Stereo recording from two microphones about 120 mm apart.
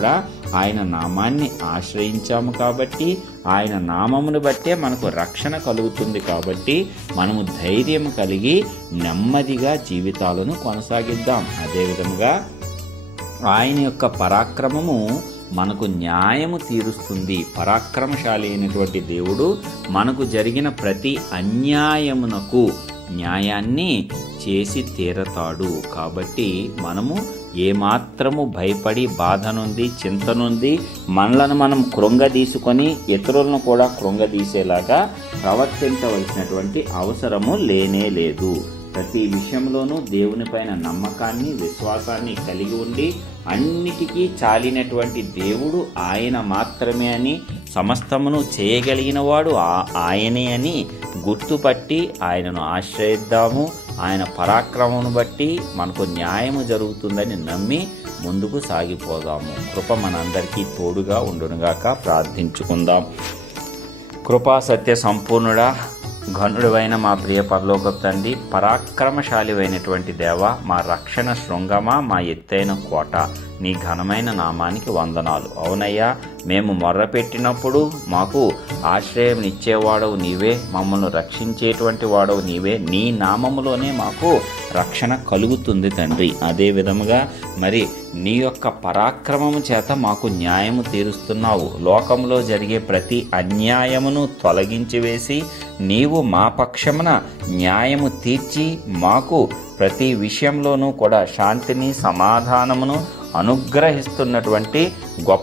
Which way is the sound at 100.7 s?
60° right (ahead or behind).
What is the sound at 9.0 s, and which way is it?
Speech, 70° right (ahead or behind).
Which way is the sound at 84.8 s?
75° right (ahead or behind).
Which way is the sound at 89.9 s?
90° right.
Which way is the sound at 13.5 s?
25° right (ahead or behind).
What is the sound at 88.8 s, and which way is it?
Speech, 55° right (ahead or behind).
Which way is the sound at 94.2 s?
50° right (ahead or behind).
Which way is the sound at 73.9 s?
70° right (ahead or behind).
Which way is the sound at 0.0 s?
40° right (ahead or behind).